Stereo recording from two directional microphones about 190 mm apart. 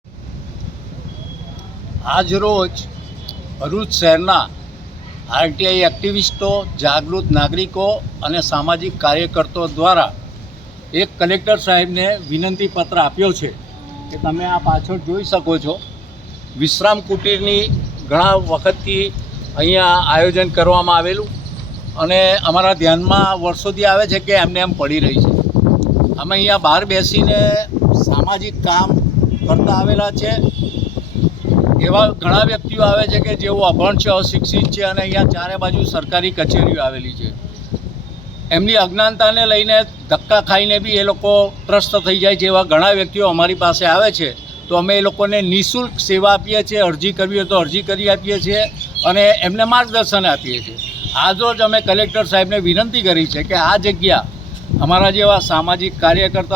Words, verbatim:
આજરોજ ભરૂચ શહેરના આરટીઆઈ એક્ટિવિસ્ટો, જાગૃત નાગરિકો અને સામાજિક કાર્યકર્તાઓ દ્વારા એક કલેક્ટર સાહેબને વિનંતી પત્ર આપ્યો છે કે તમે આ પાછળ જોઈ શકો છો. વિશ્રામ કુટીરની ઘણા વખતથી અહીંયા આયોજન કરવામાં આવેલું અને અમારા ધ્યાનમાં વર્ષોથી આવે છે કે એમને એમ પડી રહી છે. અમે અહીંયા બહાર બેસીને સામાજિક કામ કરતા આવેલા છે. એવા ઘણા વ્યક્તિઓ આવે છે કે જેઓ અભણ છે, અશિક્ષિત છે અને અહીંયા ચારે બાજુ સરકારી કચેરીઓ આવેલી છે. એમની અજ્ઞાનતાને લઈને ધક્કા ખાઈને બી એ લોકો ત્રસ્ત થઈ જાય છે. એવા ઘણા વ્યક્તિઓ અમારી પાસે આવે છે તો અમે એ લોકોને નિઃશુલ્ક સેવા આપીએ છીએ. અરજી કરવી હોય તો અરજી કરી આપીએ છીએ અને એમને માર્ગદર્શન આપીએ છીએ. આજરોજ અમે કલેક્ટર સાહેબને વિનંતી કરી છે કે આ જગ્યા અમારા જેવા સામાજિક કાર્યકર્તા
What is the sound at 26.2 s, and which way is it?
Speech, 10° left (ahead or behind).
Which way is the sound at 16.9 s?
5° right (ahead or behind).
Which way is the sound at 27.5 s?
50° left (ahead or behind).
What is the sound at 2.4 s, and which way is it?
A man's voice, centre (ahead or behind).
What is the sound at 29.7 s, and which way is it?
Speech, 15° left (ahead or behind).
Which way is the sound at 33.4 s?
Centre (ahead or behind).